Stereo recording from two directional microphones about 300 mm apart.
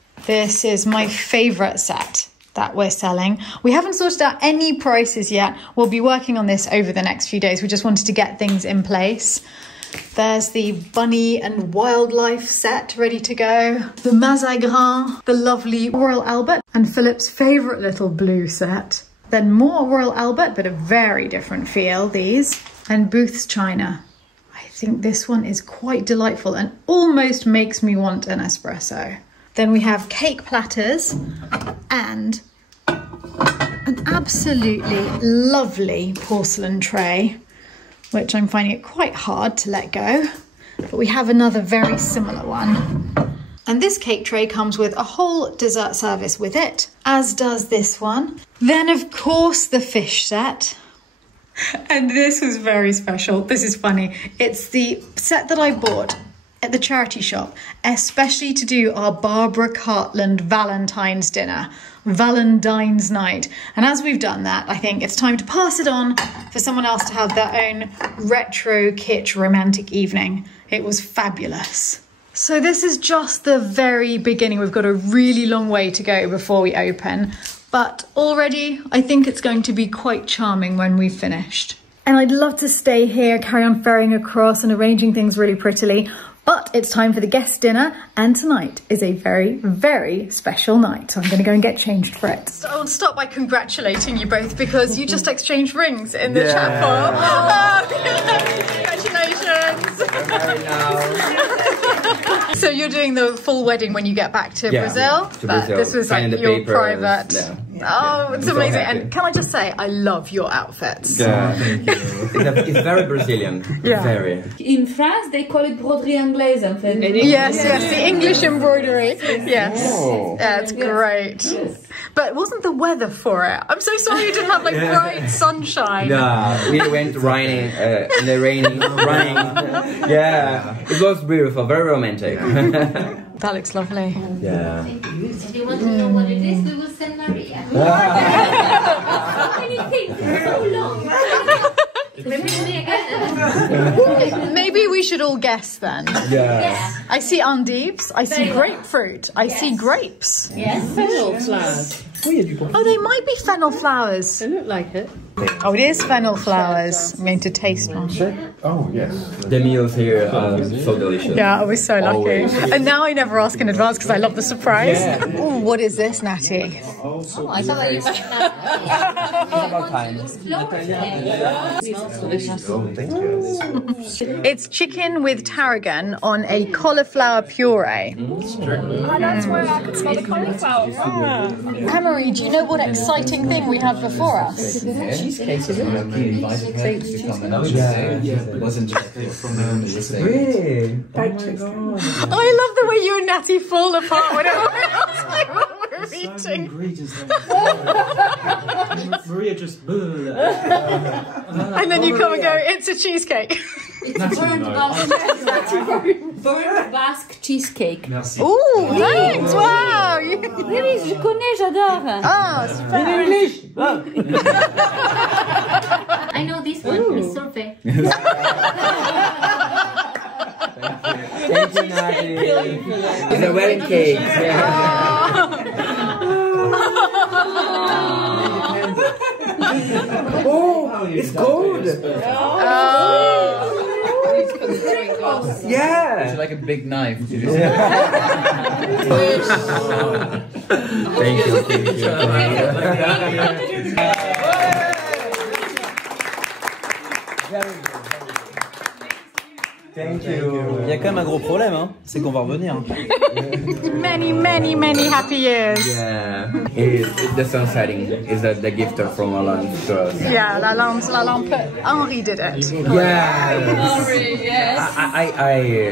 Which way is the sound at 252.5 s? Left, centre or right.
Centre.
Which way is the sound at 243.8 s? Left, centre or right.
Centre.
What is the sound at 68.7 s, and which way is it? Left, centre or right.
A woman's voice, centre.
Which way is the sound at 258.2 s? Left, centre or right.
Centre.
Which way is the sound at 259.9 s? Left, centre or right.
Centre.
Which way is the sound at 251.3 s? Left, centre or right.
Left.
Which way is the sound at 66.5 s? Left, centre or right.
Centre.